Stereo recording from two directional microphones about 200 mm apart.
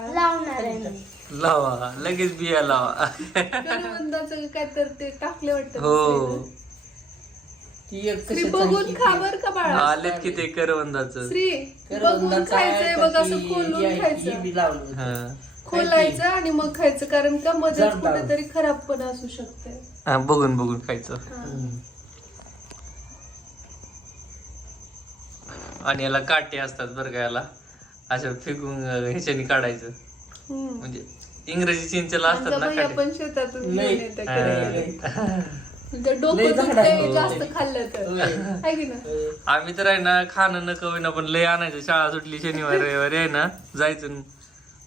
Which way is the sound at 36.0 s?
25° left (ahead or behind).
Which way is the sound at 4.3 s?
10° left (ahead or behind).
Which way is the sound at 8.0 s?
Centre (ahead or behind).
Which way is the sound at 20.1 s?
10° left (ahead or behind).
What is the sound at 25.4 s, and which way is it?
A man's voice, 5° left (ahead or behind).